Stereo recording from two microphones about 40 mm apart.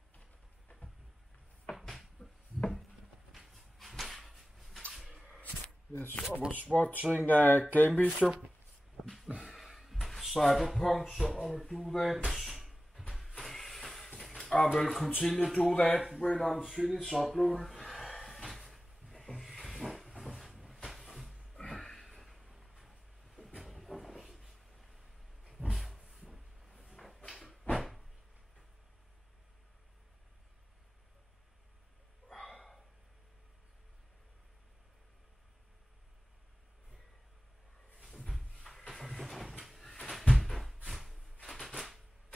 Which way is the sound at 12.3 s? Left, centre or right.
Centre.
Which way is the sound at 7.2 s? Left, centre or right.
Left.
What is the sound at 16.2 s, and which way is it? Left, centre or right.
Speech, left.